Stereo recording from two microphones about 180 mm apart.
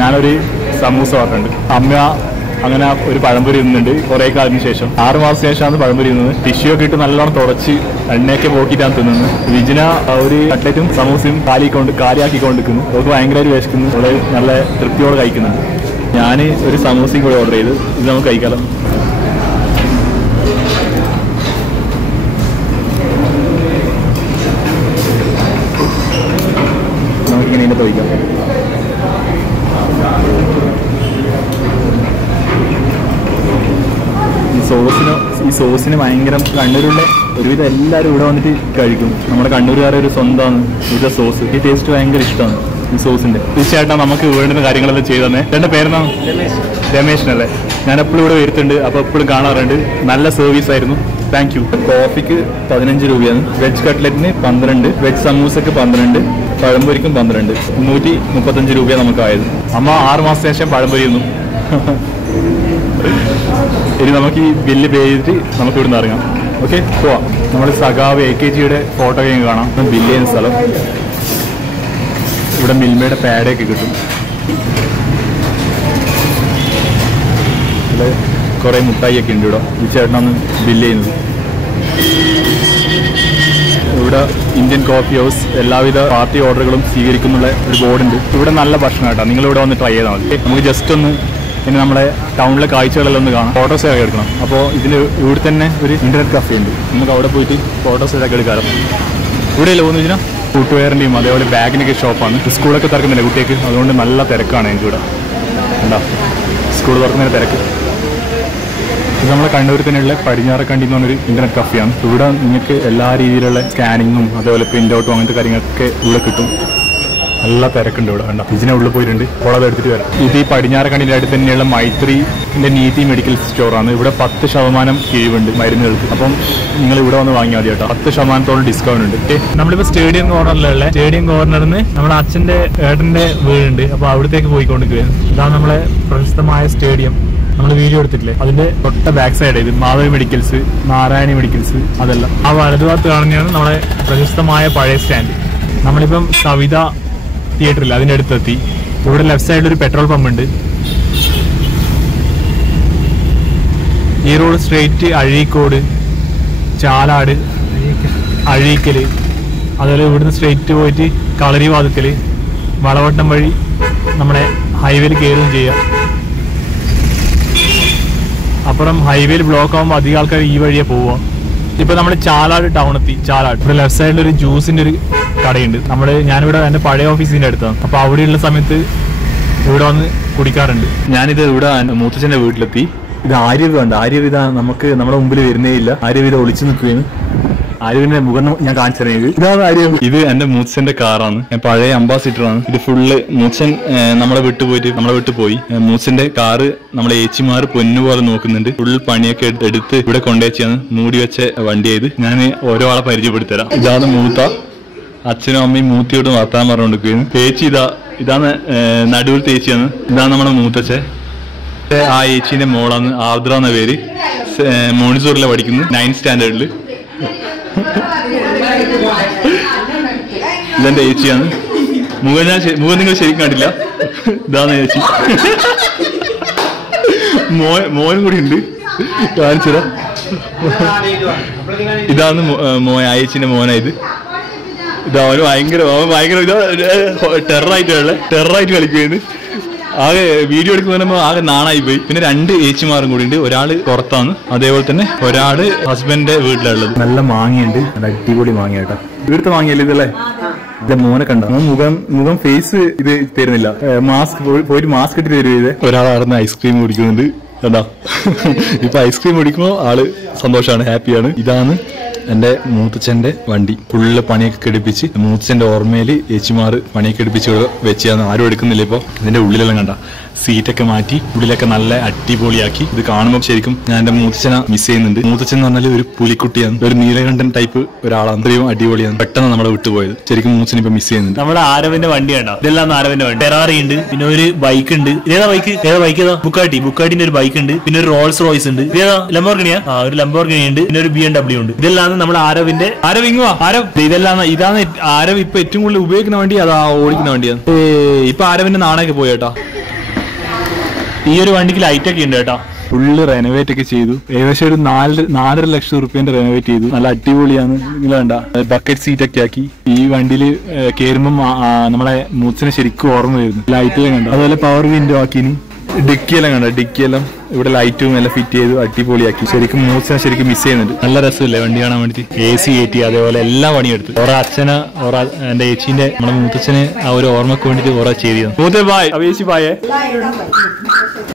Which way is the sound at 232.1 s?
Centre (ahead or behind).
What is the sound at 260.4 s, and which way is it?
Speech, 5° right (ahead or behind).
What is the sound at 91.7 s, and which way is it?
Speech, 10° left (ahead or behind).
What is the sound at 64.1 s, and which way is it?
A man's voice, 5° left (ahead or behind).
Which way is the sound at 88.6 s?
10° left (ahead or behind).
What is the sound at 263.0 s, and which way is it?
Speech, centre (ahead or behind).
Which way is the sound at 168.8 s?
5° left (ahead or behind).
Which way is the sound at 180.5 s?
Centre (ahead or behind).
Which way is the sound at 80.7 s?
10° left (ahead or behind).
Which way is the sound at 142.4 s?
5° right (ahead or behind).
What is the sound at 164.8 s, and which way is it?
A man's voice, 5° left (ahead or behind).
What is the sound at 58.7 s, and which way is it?
A man's voice, 5° left (ahead or behind).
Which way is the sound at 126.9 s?
15° left (ahead or behind).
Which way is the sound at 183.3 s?
15° left (ahead or behind).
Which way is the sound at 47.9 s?
5° left (ahead or behind).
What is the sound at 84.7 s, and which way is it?
Speech, 5° left (ahead or behind).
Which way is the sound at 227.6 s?
5° left (ahead or behind).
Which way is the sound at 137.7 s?
20° right (ahead or behind).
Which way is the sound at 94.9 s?
5° left (ahead or behind).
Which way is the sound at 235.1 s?
5° left (ahead or behind).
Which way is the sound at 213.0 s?
Centre (ahead or behind).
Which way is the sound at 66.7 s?
10° left (ahead or behind).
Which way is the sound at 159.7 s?
5° left (ahead or behind).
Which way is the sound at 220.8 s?
5° left (ahead or behind).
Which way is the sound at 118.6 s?
15° left (ahead or behind).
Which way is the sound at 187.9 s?
5° left (ahead or behind).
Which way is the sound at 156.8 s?
5° left (ahead or behind).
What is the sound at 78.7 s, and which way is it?
Speech, 10° left (ahead or behind).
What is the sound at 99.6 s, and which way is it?
Speech, centre (ahead or behind).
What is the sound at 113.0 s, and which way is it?
Speech, 10° left (ahead or behind).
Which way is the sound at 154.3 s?
Centre (ahead or behind).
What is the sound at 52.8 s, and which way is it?
A man's voice, 10° left (ahead or behind).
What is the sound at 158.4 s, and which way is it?
A man's voice, 5° left (ahead or behind).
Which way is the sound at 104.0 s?
10° left (ahead or behind).